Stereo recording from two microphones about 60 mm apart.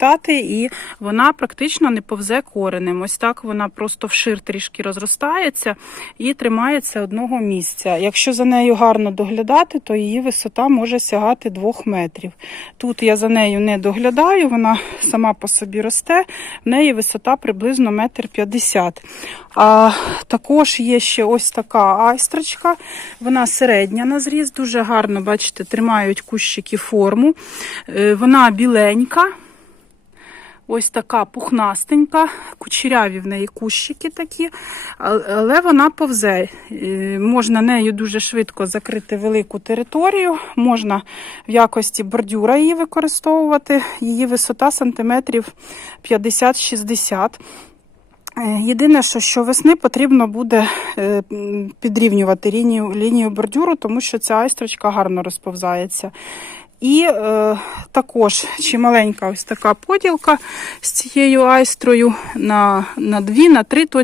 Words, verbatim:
вплітати, і вона практично не повзе коренем. Ось так вона просто вшир трішки розростається і тримається одного місця. Якщо за нею гарно доглядати, то її висота може сягати двох метрів. Тут я за нею не доглядаю, вона сама по собі росте, в неї висота приблизно метр п'ятдесят. А також є ще ось така айстрочка, вона середня на зріст, дуже гарно, бачите, тримають кущики форму. Вона біленька, ось така пухнастенька, кучеряві в неї кущики такі, але вона повзе. Можна нею дуже швидко закрити велику територію, можна в якості бордюра її використовувати, її висота сантиметрів п'ятдесят-шістдесят. Єдине, що щовесни потрібно буде підрівнювати лінію, лінію бордюру, тому що ця айстрочка гарно розповзається. І е, також чималенька ось така поділка з цією айстрою на, на дві, на три точки.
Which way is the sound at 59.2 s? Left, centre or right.
Right.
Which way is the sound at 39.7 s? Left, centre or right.
Right.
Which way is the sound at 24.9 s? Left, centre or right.
Right.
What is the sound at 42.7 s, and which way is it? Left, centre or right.
Speech, right.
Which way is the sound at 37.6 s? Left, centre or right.
Right.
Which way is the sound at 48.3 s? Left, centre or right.
Right.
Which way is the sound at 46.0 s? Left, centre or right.
Right.